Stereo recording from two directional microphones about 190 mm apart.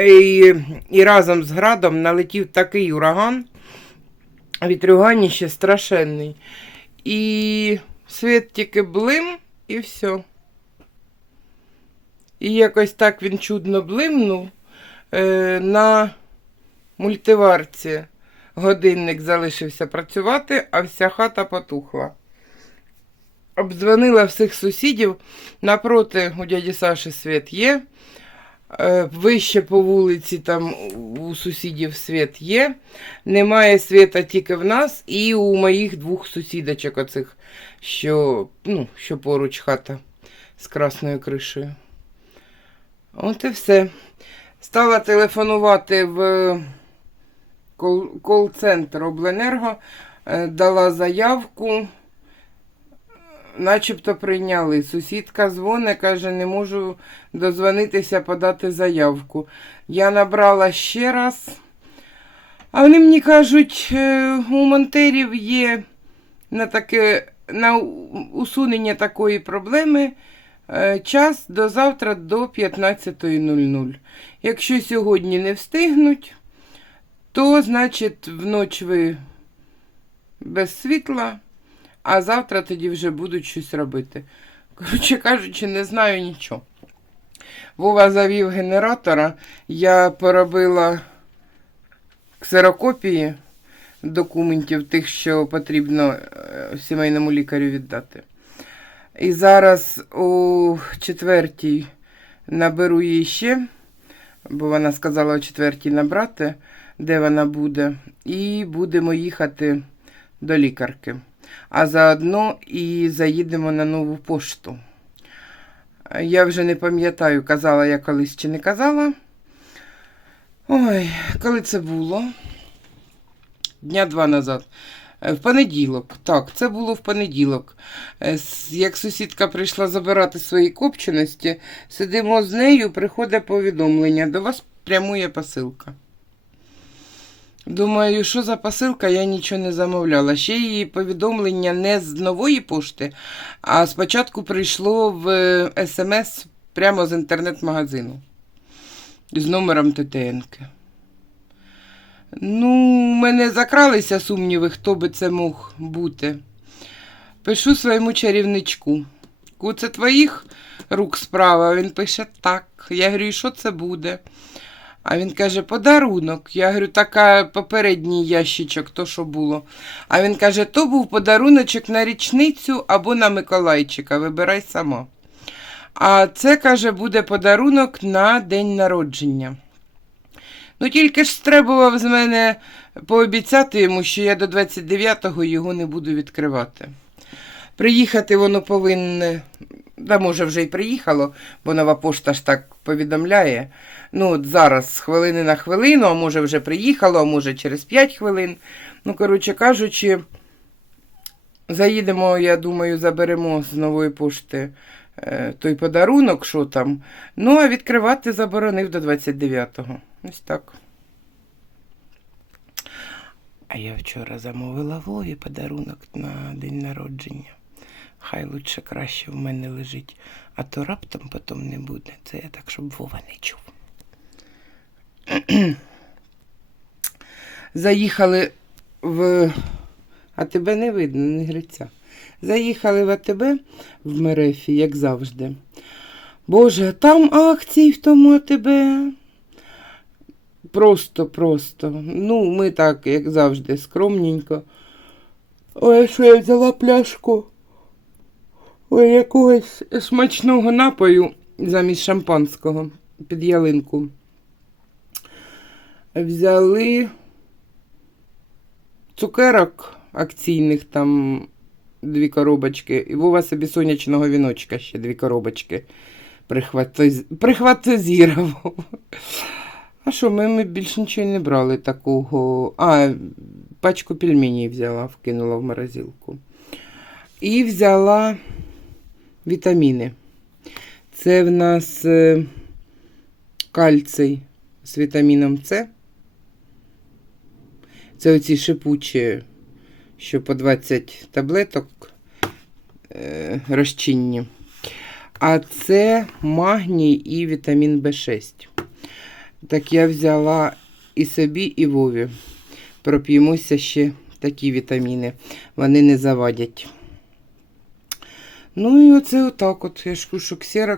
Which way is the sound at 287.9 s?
Centre (ahead or behind).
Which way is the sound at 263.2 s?
5° right (ahead or behind).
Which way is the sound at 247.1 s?
15° right (ahead or behind).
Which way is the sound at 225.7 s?
15° left (ahead or behind).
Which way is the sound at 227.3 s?
15° left (ahead or behind).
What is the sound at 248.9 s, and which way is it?
Speech, 20° right (ahead or behind).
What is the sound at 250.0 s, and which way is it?
Speech, 5° right (ahead or behind).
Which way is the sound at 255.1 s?
15° right (ahead or behind).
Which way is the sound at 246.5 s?
25° right (ahead or behind).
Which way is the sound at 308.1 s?
5° left (ahead or behind).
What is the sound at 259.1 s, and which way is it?
Speech, 5° right (ahead or behind).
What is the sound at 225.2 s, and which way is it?
Throat clearing, centre (ahead or behind).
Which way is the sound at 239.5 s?
5° right (ahead or behind).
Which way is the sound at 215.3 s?
15° right (ahead or behind).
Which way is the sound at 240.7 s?
5° right (ahead or behind).